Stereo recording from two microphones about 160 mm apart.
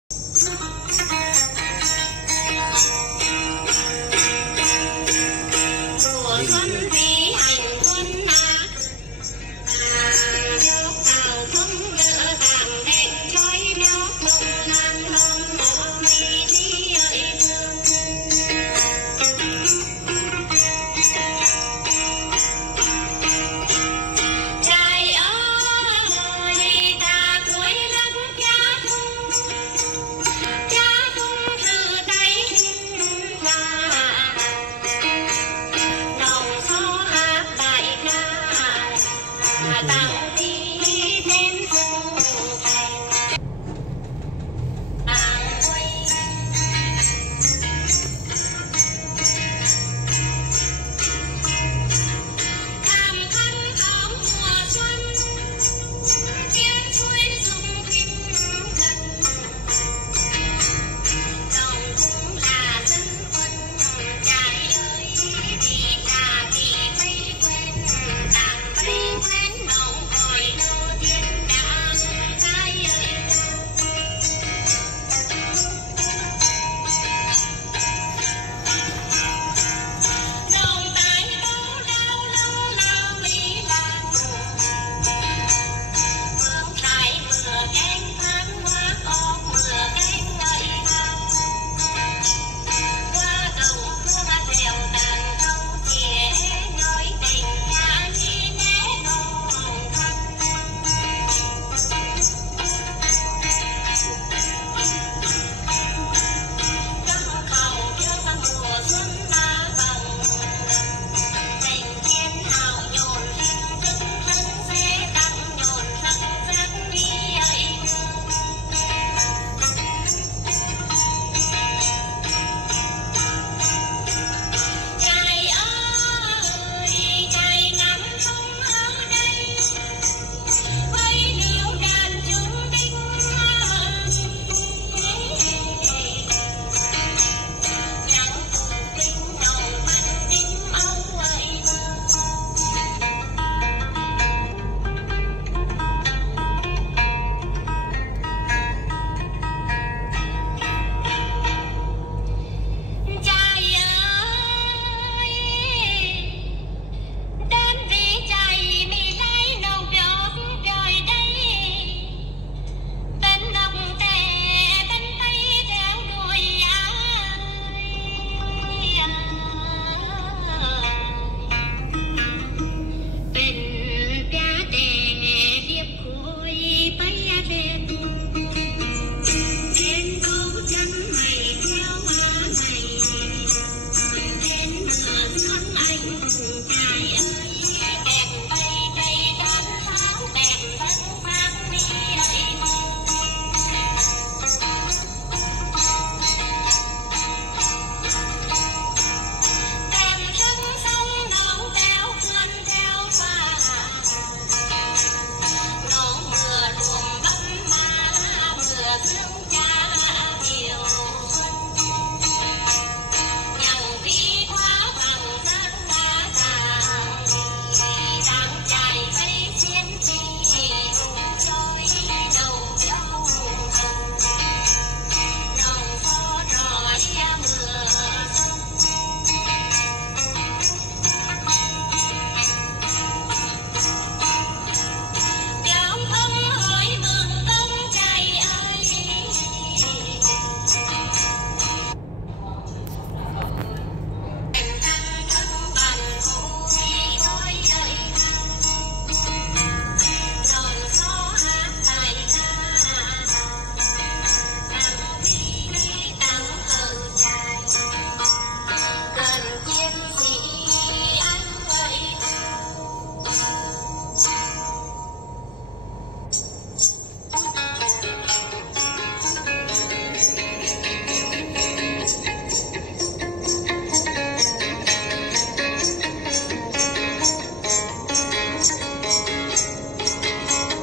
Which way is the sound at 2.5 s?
35° right (ahead or behind).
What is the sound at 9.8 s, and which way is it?
Jingle bell, 70° right (ahead or behind).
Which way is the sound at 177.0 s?
45° left (ahead or behind).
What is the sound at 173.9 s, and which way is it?
Music, 40° left (ahead or behind).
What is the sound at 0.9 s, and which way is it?
Music, 85° right.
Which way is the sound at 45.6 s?
70° left (ahead or behind).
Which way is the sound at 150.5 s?
45° left (ahead or behind).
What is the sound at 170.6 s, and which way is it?
Music, 40° left (ahead or behind).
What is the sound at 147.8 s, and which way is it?
Music, 65° left (ahead or behind).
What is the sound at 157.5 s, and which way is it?
Music, 45° left (ahead or behind).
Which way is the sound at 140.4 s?
40° left (ahead or behind).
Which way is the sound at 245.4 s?
40° left (ahead or behind).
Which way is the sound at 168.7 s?
45° left (ahead or behind).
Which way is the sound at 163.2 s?
40° left (ahead or behind).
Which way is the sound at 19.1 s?
50° right (ahead or behind).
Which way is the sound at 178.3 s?
45° left (ahead or behind).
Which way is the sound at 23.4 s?
50° right (ahead or behind).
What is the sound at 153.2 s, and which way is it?
Music, 45° left (ahead or behind).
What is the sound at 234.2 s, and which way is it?
Jingle bell, 35° left (ahead or behind).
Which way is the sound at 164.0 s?
40° left (ahead or behind).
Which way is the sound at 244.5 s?
55° left (ahead or behind).